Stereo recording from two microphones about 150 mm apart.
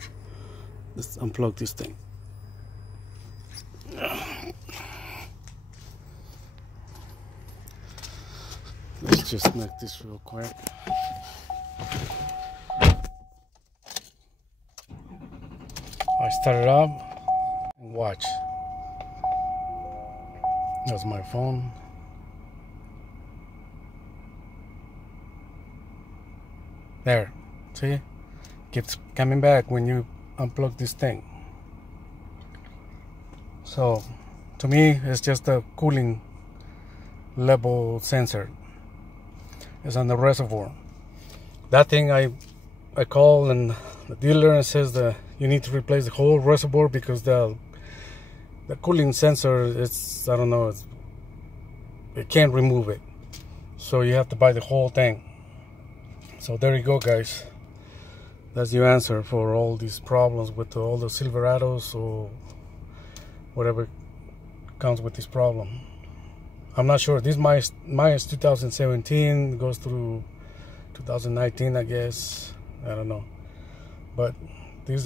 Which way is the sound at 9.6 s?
Centre (ahead or behind).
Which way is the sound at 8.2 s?
Centre (ahead or behind).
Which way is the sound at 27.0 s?
5° left (ahead or behind).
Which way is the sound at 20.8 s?
10° left (ahead or behind).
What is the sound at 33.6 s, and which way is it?
Speech, 25° left (ahead or behind).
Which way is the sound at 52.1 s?
15° left (ahead or behind).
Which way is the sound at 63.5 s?
15° left (ahead or behind).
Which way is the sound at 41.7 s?
10° left (ahead or behind).